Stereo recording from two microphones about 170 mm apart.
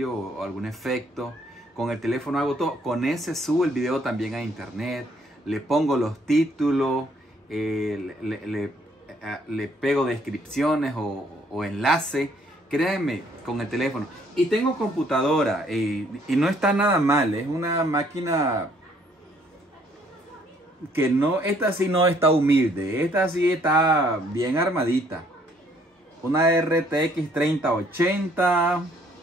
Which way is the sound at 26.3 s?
15° right (ahead or behind).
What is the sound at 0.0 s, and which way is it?
Speech, centre (ahead or behind).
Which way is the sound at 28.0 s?
15° right (ahead or behind).